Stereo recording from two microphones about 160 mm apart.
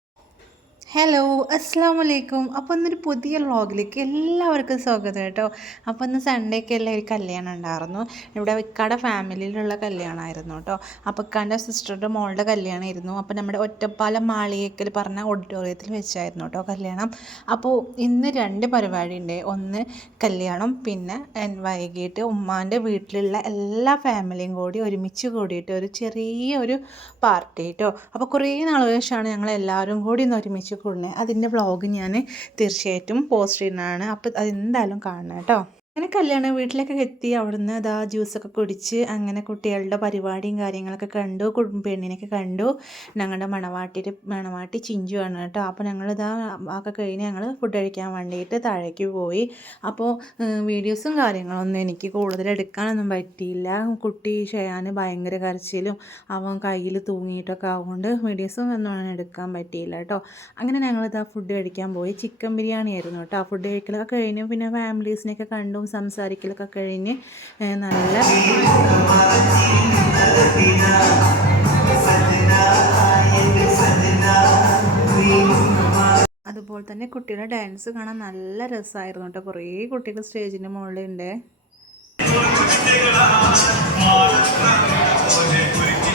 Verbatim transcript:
Hello, അസ്സലാമു അലൈക്കും. അപ്പോൾ ഇന്നൊരു പുതിയ വ്ളോഗിലേക്ക് എല്ലാവർക്കും സ്വാഗതം കേട്ടോ. അപ്പോൾ ഇന്ന് സൺഡേക്ക് എല്ലാം ഒരു കല്യാണം ഉണ്ടായിരുന്നു. ഇവിടെ ഇക്കാടെ ഫാമിലിയിലുള്ള കല്യാണമായിരുന്നു കേട്ടോ. അപ്പോൾ ഇക്കാൻ്റെ സിസ്റ്ററുടെ മോളുടെ കല്യാണമായിരുന്നു. അപ്പോൾ നമ്മുടെ ഒറ്റപ്പാലം മാളിയേക്കൽ പറഞ്ഞ ഓഡിറ്റോറിയത്തിൽ വെച്ചായിരുന്നു കേട്ടോ കല്യാണം. അപ്പോൾ ഇന്ന് രണ്ട് പരിപാടി ഉണ്ട്. ഒന്ന് കല്യാണം, പിന്നെ വൈകിട്ട് ഉമ്മാൻ്റെ വീട്ടിലുള്ള എല്ലാ ഫാമിലിയും കൂടി ഒരുമിച്ച് കൂടിയിട്ട് ഒരു ചെറിയൊരു പാർട്ടി കേട്ടോ. അപ്പോൾ കുറേ നാൾ ശേഷമാണ് ഞങ്ങൾ എല്ലാവരും കൂടി ഒന്ന് ഒരുമിച്ച് കൂടുന്നത്. അതിൻ്റെ വ്ളോഗ് ഞാൻ തീർച്ചയായിട്ടും പോസ്റ്റ് ചെയ്യുന്നതാണ്. അപ്പോൾ അതെന്തായാലും കാണണം കേട്ടോ. അങ്ങനെ കല്യാണ വീട്ടിലൊക്കെ എത്തി അവിടുന്ന് അതാ ജ്യൂസൊക്കെ കുടിച്ച് അങ്ങനെ കുട്ടികളുടെ പരിപാടിയും കാര്യങ്ങളൊക്കെ കണ്ടു. പെണ്ണിനൊക്കെ കണ്ടു. ഞങ്ങളുടെ മണവാട്ടിയുടെ മണവാട്ടി ചിഞ്ചുവാണ് കേട്ടോ. അപ്പോൾ ഞങ്ങളിതാ ഒക്കെ കഴിഞ്ഞ് ഞങ്ങൾ ഫുഡ് കഴിക്കാൻ വേണ്ടിയിട്ട് താഴേക്ക് പോയി. അപ്പോൾ വീഡിയോസും കാര്യങ്ങളൊന്നും എനിക്ക് കൂടുതൽ എടുക്കാനൊന്നും പറ്റിയില്ല. കുട്ടി ഷെയാൻ ഭയങ്കര കരച്ചിലും അവൻ കയ്യിൽ തൂങ്ങിയിട്ടൊക്കെ ആവുകൊണ്ട് വീഡിയോസും ഒന്നും എടുക്കാൻ പറ്റിയില്ല കേട്ടോ. അങ്ങനെ ഞങ്ങളിതാ ഫുഡ് കഴിക്കാൻ പോയി. ചിക്കൻ ബിരിയാണി ആയിരുന്നു കേട്ടോ. ഫുഡ് കഴിക്കലൊക്കെ കഴിഞ്ഞു. പിന്നെ ഫാമിലീസിനെയൊക്കെ കണ്ടു സംസാരിക്കലൊക്കെ കഴിഞ്ഞ് നല്ല അതുപോലെ തന്നെ കുട്ടികളുടെ ഡാൻസ് കാണാൻ നല്ല രസമായിരുന്നു കേട്ടോ. കുറേ കുട്ടികൾ സ്റ്റേജിൻ്റെ മുകളിലുണ്ട്.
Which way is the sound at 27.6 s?
10° right (ahead or behind).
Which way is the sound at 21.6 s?
Centre (ahead or behind).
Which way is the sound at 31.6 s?
5° left (ahead or behind).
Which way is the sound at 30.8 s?
25° left (ahead or behind).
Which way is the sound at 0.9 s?
20° right (ahead or behind).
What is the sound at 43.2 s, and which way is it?
A woman's voice, 5° left (ahead or behind).